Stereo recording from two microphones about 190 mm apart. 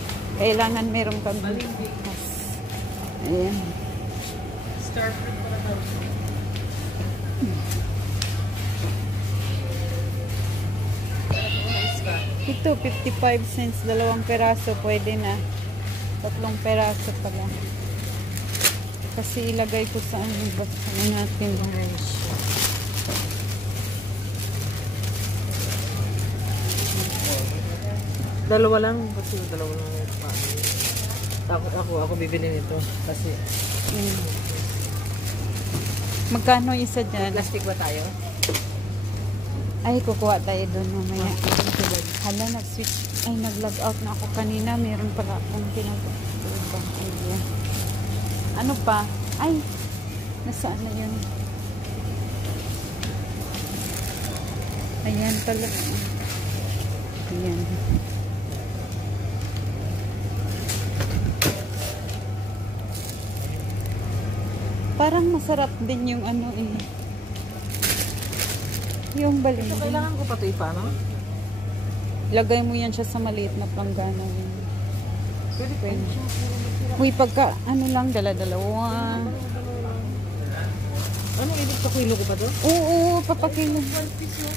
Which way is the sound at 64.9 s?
30° right (ahead or behind).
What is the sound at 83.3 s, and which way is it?
A woman's voice, 25° right (ahead or behind).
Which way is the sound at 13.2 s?
35° right (ahead or behind).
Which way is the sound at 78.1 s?
5° right (ahead or behind).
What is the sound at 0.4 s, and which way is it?
Speech, 10° right (ahead or behind).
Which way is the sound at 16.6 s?
40° right (ahead or behind).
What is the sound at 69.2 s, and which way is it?
Speech, 40° right (ahead or behind).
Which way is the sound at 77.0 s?
30° right (ahead or behind).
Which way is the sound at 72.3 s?
30° right (ahead or behind).